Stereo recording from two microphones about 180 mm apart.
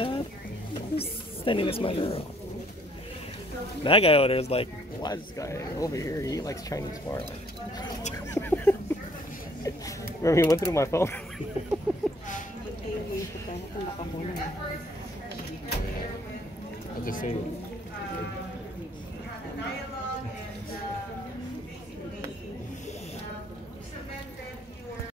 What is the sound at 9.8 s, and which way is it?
Speech, 15° left (ahead or behind).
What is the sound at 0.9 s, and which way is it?
Speech, 30° left (ahead or behind).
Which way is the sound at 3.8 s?
30° left (ahead or behind).